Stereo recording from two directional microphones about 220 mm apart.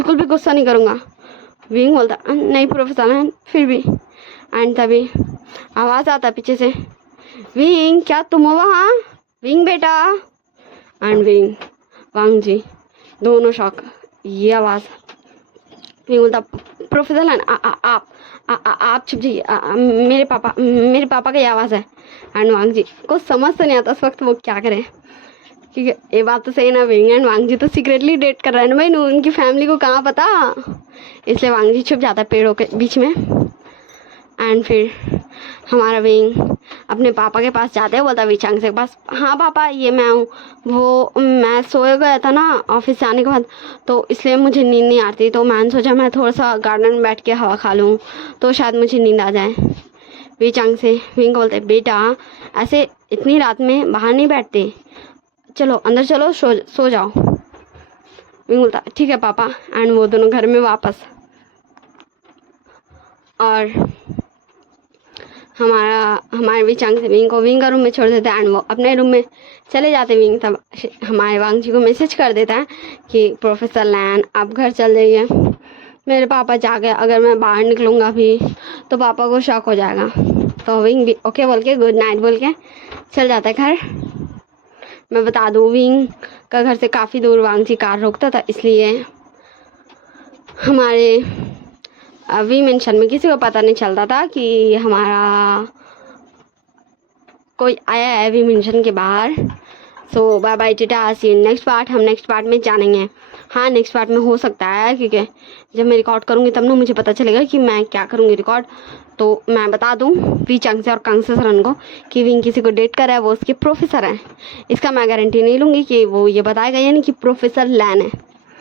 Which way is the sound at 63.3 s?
45° right (ahead or behind).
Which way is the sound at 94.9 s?
40° right (ahead or behind).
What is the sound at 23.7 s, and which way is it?
Speech, 45° right (ahead or behind).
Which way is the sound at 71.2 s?
45° right (ahead or behind).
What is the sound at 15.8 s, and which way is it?
Speech, 45° right (ahead or behind).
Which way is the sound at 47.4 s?
45° right (ahead or behind).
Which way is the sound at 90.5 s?
45° right (ahead or behind).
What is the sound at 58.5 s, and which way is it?
Speech, 45° right (ahead or behind).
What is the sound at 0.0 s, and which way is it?
A woman's voice, 50° right (ahead or behind).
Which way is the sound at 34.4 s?
50° right (ahead or behind).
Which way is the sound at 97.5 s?
45° right (ahead or behind).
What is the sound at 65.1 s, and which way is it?
Speech, 45° right (ahead or behind).